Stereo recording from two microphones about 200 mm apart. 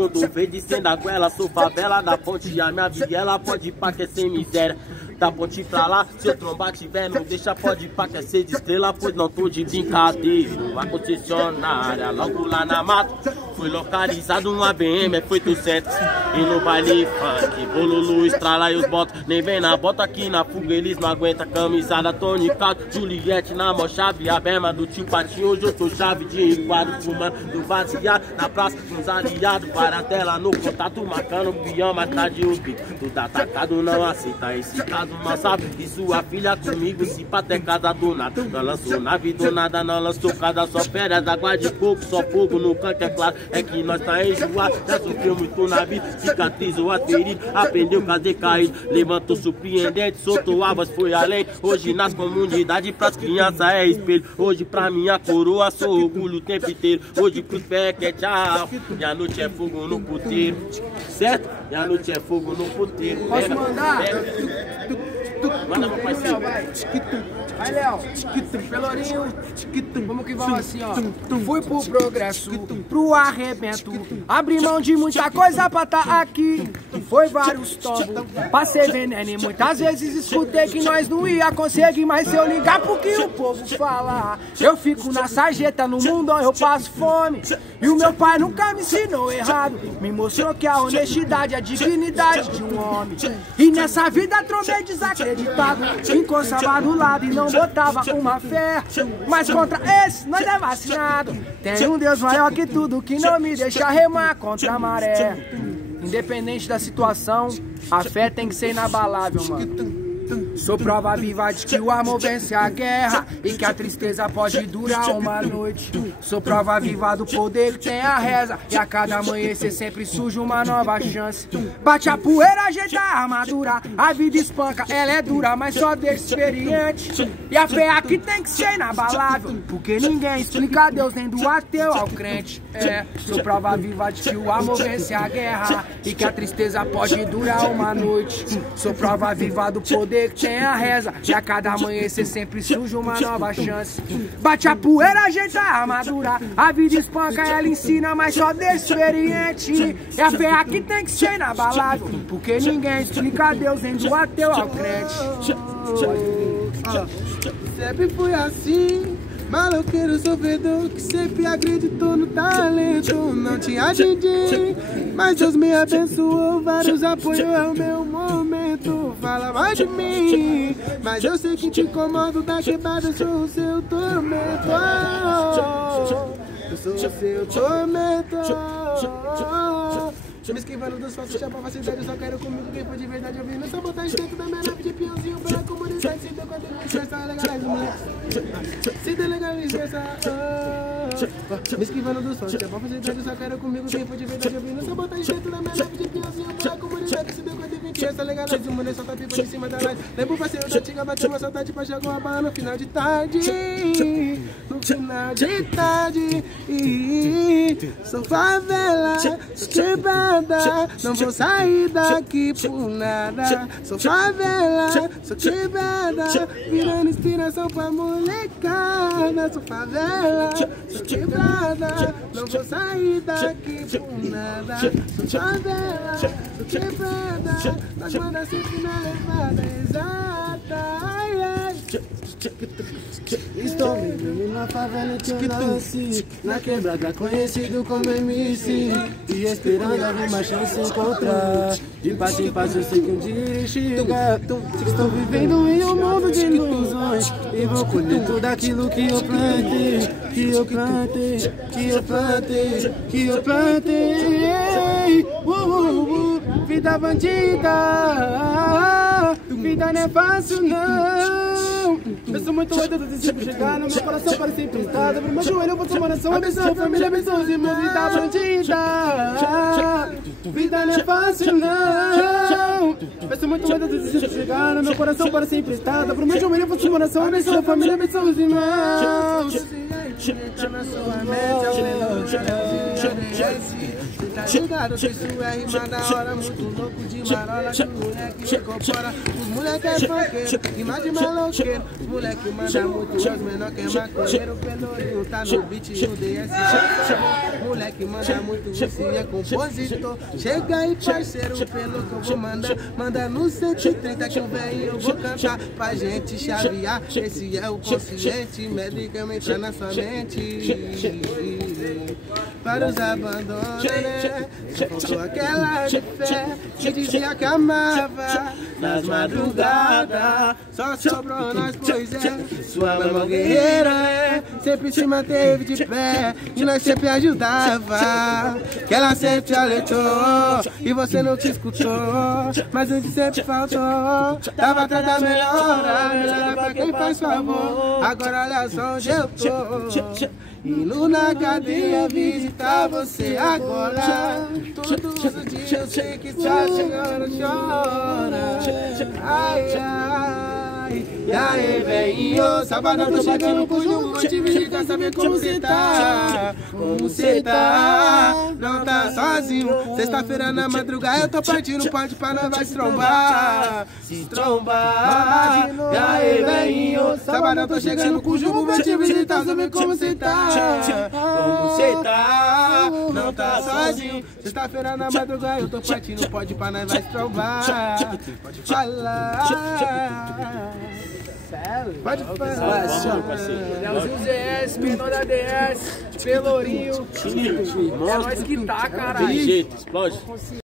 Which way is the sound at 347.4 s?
5° right (ahead or behind).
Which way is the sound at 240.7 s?
30° right (ahead or behind).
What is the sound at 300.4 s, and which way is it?
Speech, centre (ahead or behind).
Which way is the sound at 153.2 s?
10° right (ahead or behind).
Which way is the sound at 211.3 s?
5° right (ahead or behind).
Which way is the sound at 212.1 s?
Centre (ahead or behind).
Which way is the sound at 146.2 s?
10° right (ahead or behind).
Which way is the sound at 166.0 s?
10° right (ahead or behind).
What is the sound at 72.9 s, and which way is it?
Speech, centre (ahead or behind).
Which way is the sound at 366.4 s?
5° right (ahead or behind).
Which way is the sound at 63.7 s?
Centre (ahead or behind).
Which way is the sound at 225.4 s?
5° right (ahead or behind).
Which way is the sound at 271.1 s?
15° right (ahead or behind).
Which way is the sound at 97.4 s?
5° left (ahead or behind).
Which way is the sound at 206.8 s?
10° right (ahead or behind).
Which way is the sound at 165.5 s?
5° right (ahead or behind).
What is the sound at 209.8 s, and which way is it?
Child singing, 10° right (ahead or behind).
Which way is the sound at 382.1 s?
Centre (ahead or behind).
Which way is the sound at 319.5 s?
40° left (ahead or behind).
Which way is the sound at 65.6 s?
10° left (ahead or behind).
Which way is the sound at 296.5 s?
55° right (ahead or behind).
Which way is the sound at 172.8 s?
5° right (ahead or behind).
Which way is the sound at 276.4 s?
15° right (ahead or behind).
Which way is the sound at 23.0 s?
5° left (ahead or behind).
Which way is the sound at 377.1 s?
5° right (ahead or behind).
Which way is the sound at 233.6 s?
15° right (ahead or behind).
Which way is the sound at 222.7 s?
10° right (ahead or behind).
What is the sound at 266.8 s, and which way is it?
Speech, 5° right (ahead or behind).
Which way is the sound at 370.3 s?
30° right (ahead or behind).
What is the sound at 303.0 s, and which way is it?
Speech, centre (ahead or behind).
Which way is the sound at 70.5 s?
10° right (ahead or behind).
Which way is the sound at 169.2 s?
5° right (ahead or behind).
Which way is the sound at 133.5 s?
5° right (ahead or behind).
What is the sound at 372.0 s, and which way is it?
Music, 45° left (ahead or behind).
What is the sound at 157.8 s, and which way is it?
Speech, 5° right (ahead or behind).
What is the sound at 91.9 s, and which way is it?
Music, centre (ahead or behind).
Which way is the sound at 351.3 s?
5° right (ahead or behind).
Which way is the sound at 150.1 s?
5° right (ahead or behind).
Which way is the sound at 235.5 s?
15° right (ahead or behind).